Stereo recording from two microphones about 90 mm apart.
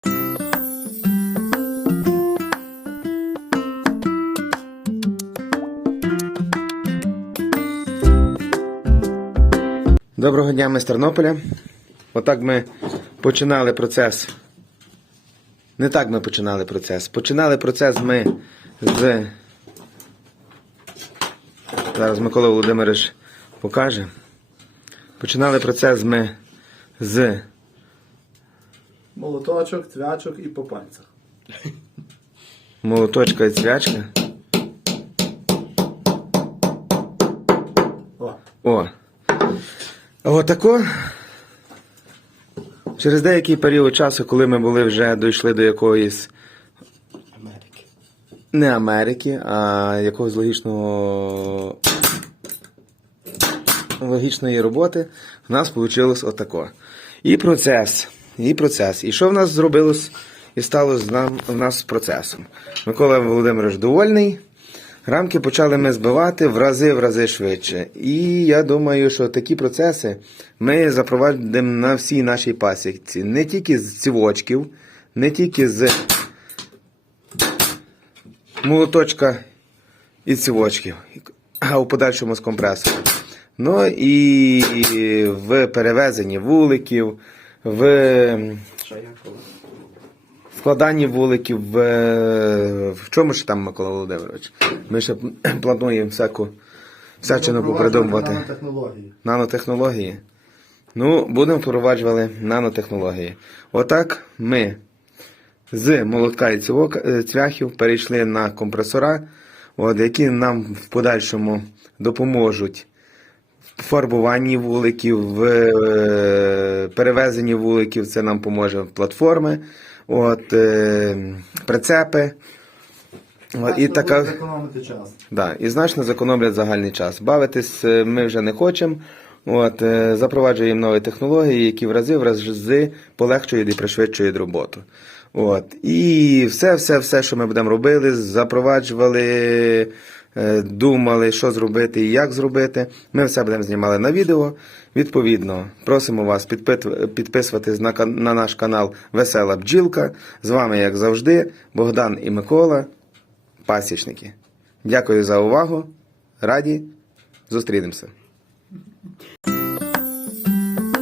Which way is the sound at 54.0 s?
90° right.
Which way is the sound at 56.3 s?
35° right (ahead or behind).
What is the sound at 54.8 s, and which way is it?
Speech, 65° right (ahead or behind).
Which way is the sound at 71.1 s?
35° right (ahead or behind).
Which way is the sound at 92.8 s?
35° right (ahead or behind).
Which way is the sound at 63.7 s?
40° right (ahead or behind).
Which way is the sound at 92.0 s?
Centre (ahead or behind).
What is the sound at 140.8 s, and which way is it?
Speech, 20° right (ahead or behind).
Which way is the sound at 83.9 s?
30° right (ahead or behind).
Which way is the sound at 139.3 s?
15° right (ahead or behind).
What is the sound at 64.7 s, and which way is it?
A man's voice, 25° right (ahead or behind).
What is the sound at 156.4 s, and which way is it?
A man's voice, 45° right (ahead or behind).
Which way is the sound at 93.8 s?
40° right (ahead or behind).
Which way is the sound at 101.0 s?
15° right (ahead or behind).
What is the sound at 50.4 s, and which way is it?
Speech, 85° right.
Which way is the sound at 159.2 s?
Centre (ahead or behind).